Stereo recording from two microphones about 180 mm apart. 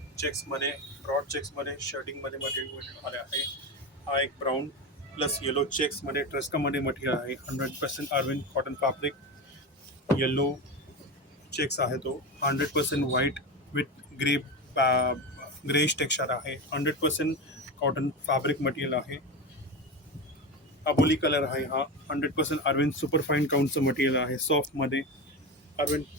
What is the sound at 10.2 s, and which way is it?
Speech, 55° left (ahead or behind).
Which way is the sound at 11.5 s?
65° left (ahead or behind).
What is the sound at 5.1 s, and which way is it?
Speech, 35° left (ahead or behind).